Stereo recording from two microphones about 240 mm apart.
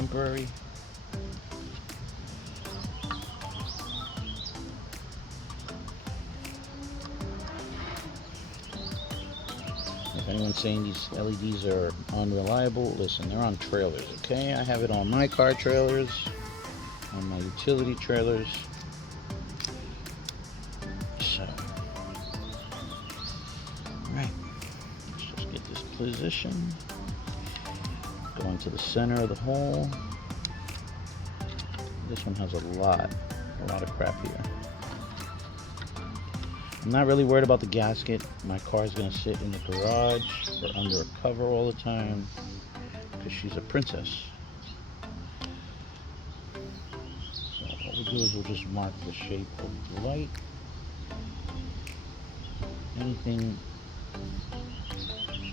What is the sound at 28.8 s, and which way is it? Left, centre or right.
Speech, left.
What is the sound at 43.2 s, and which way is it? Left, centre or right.
Speech, left.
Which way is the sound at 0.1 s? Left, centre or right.
Left.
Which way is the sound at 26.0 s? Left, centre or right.
Left.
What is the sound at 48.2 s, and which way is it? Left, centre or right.
Speech, left.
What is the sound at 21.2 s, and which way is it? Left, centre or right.
Music, left.